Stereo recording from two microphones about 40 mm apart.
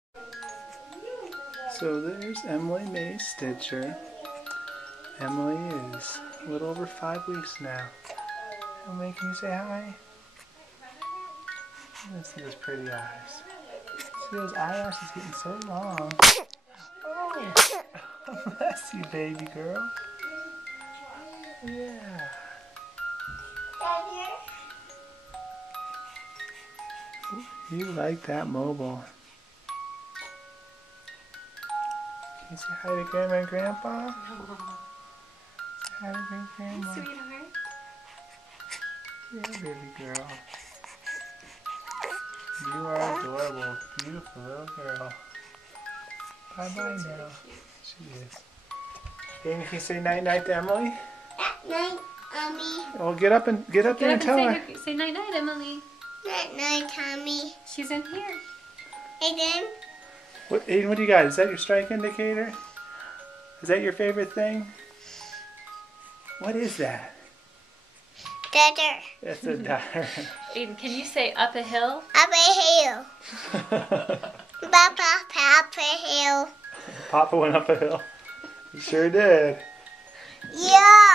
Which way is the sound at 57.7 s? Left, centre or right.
Left.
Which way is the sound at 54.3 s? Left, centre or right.
Centre.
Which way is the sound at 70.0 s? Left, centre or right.
Centre.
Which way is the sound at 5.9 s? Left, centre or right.
Left.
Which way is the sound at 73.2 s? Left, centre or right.
Centre.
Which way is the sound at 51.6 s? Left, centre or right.
Centre.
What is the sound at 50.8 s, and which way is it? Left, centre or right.
Music, left.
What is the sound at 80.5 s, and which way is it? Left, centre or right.
A child's voice, centre.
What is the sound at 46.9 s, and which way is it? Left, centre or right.
Speech, centre.